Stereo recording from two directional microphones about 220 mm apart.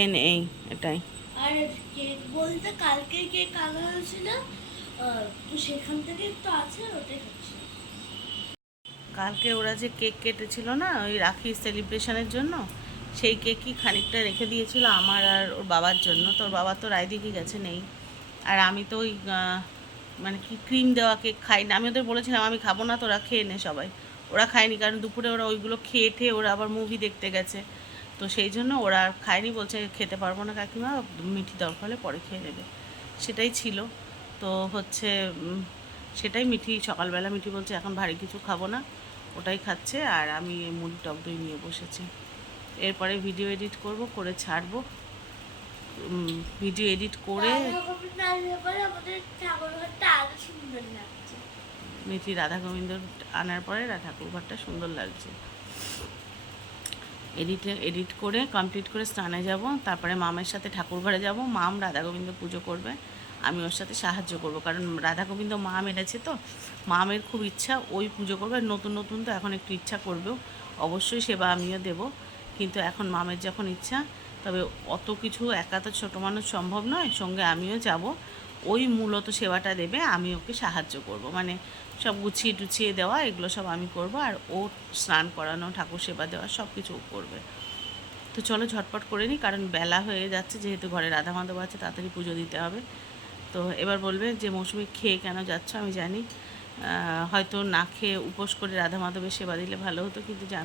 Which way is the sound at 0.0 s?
5° left (ahead or behind).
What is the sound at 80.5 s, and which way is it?
Speech, centre (ahead or behind).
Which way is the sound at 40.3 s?
10° left (ahead or behind).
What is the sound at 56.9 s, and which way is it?
Speech, 5° left (ahead or behind).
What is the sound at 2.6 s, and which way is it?
A woman's voice, 50° left (ahead or behind).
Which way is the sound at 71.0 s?
Centre (ahead or behind).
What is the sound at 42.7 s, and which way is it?
Speech, 5° left (ahead or behind).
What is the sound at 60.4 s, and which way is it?
Speech, centre (ahead or behind).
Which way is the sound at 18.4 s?
5° left (ahead or behind).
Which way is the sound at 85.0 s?
5° left (ahead or behind).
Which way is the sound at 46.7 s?
5° left (ahead or behind).